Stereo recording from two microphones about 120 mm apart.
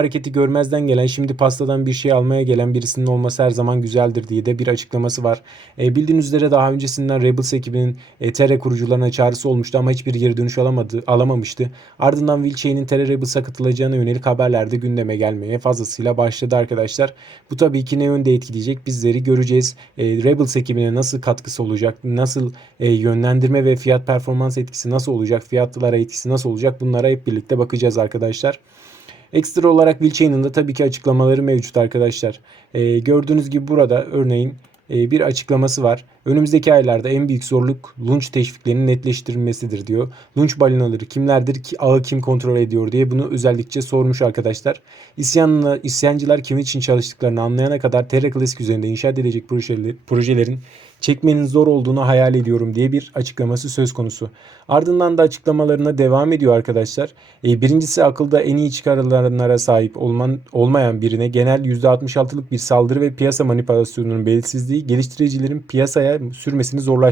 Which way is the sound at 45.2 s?
25° right (ahead or behind).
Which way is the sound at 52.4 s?
20° right (ahead or behind).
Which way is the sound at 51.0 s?
40° right (ahead or behind).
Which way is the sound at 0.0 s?
40° right (ahead or behind).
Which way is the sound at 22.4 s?
35° right (ahead or behind).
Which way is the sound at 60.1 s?
20° right (ahead or behind).